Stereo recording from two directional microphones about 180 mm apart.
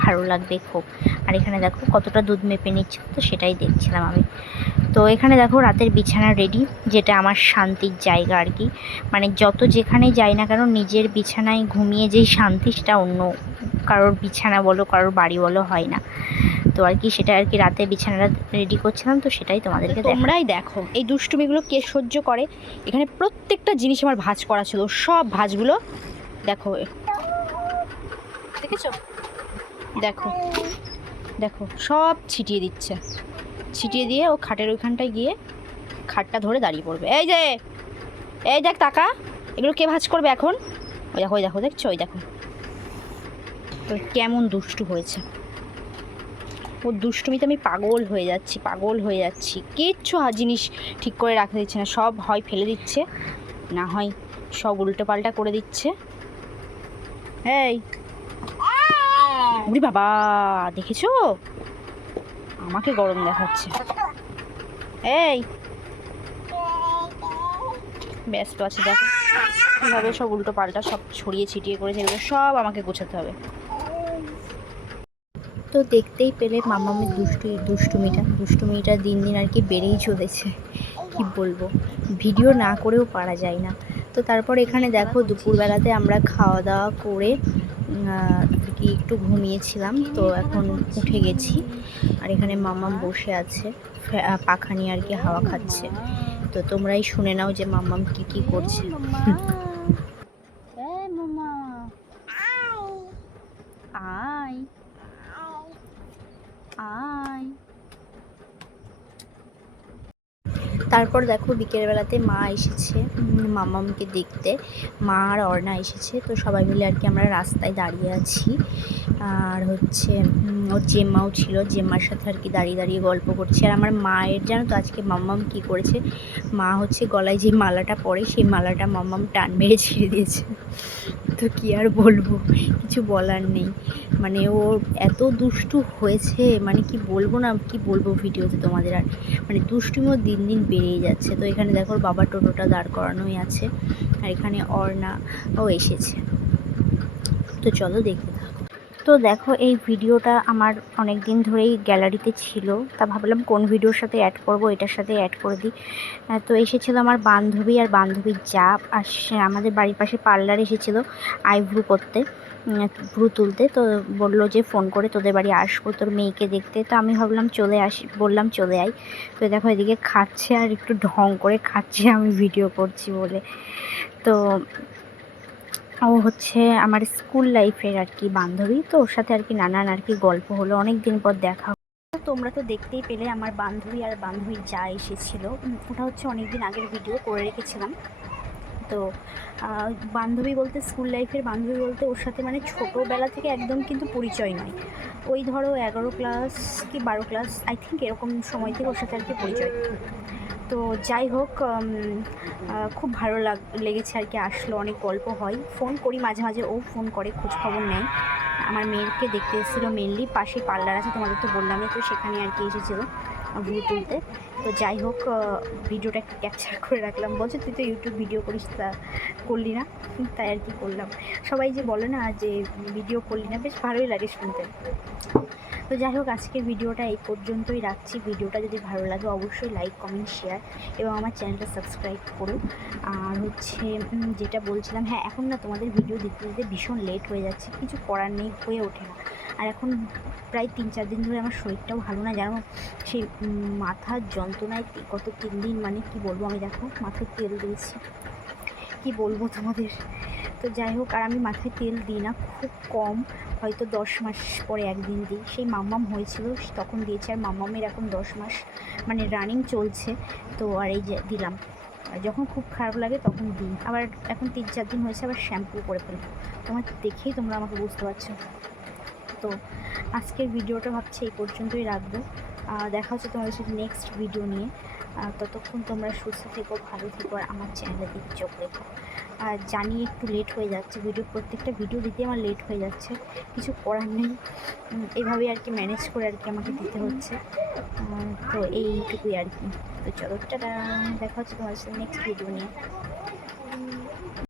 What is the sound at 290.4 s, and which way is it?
Speech, 20° right (ahead or behind).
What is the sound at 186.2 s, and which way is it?
Speech, 10° right (ahead or behind).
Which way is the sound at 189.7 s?
5° right (ahead or behind).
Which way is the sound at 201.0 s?
15° right (ahead or behind).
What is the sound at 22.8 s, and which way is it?
Speech, centre (ahead or behind).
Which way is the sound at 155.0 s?
45° left (ahead or behind).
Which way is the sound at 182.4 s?
10° right (ahead or behind).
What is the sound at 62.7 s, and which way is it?
Speech, centre (ahead or behind).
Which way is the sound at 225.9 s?
15° right (ahead or behind).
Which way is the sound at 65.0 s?
Centre (ahead or behind).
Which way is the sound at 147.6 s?
10° left (ahead or behind).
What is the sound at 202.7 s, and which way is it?
Speech, 10° right (ahead or behind).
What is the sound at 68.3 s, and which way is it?
Speech, 5° right (ahead or behind).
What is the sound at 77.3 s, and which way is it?
Speech, 15° left (ahead or behind).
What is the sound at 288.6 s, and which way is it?
Speech, 20° right (ahead or behind).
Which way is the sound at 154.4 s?
20° left (ahead or behind).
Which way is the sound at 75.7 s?
15° left (ahead or behind).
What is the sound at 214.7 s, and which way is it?
Speech, 15° right (ahead or behind).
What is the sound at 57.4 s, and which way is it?
Speech, 10° right (ahead or behind).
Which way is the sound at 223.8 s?
10° right (ahead or behind).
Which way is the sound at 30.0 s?
Centre (ahead or behind).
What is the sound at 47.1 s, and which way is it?
Speech, centre (ahead or behind).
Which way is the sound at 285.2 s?
20° right (ahead or behind).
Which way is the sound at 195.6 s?
15° right (ahead or behind).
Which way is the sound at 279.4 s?
20° right (ahead or behind).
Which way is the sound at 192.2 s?
15° right (ahead or behind).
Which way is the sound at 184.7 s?
10° right (ahead or behind).